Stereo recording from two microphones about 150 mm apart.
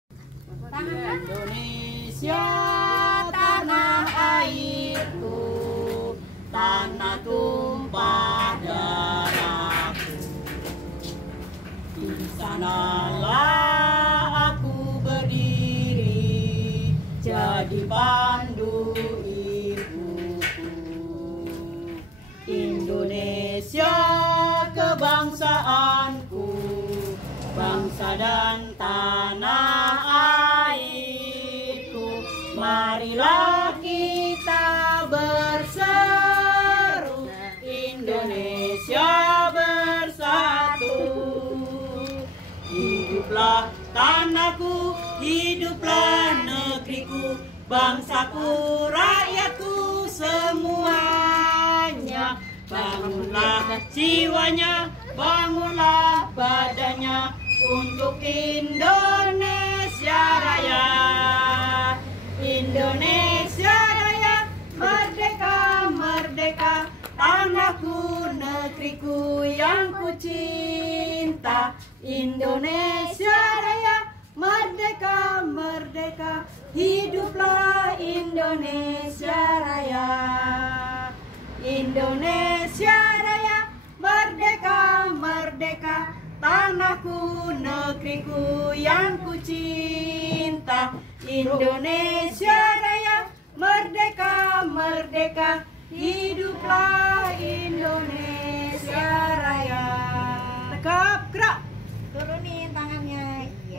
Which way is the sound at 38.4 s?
5° left (ahead or behind).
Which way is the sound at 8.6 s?
30° right (ahead or behind).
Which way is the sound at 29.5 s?
20° left (ahead or behind).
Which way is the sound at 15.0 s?
30° right (ahead or behind).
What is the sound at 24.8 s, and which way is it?
Music, 30° right (ahead or behind).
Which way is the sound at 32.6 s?
25° right (ahead or behind).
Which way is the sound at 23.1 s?
15° right (ahead or behind).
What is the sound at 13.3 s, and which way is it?
Music, 15° left (ahead or behind).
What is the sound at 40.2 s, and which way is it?
Female singing, centre (ahead or behind).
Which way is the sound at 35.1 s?
5° left (ahead or behind).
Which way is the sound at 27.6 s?
25° right (ahead or behind).